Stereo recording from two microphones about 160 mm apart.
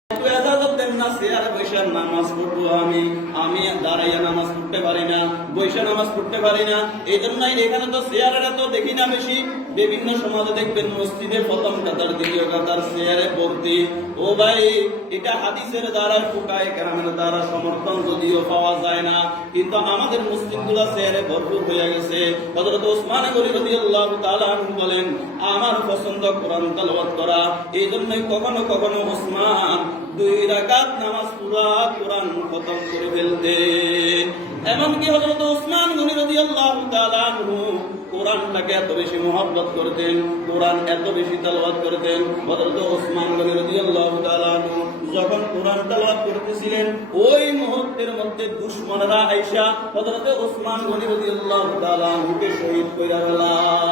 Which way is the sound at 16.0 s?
40° right (ahead or behind).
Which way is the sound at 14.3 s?
45° right (ahead or behind).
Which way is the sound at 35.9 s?
40° right (ahead or behind).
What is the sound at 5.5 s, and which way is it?
A man's voice, 35° right (ahead or behind).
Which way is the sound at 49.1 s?
45° right (ahead or behind).